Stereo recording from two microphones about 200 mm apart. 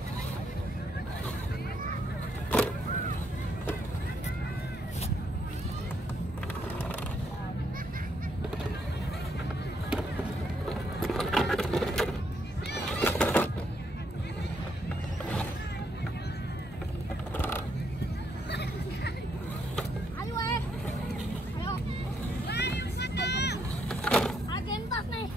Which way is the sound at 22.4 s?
55° left (ahead or behind).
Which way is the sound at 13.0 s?
10° left (ahead or behind).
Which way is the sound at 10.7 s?
Centre (ahead or behind).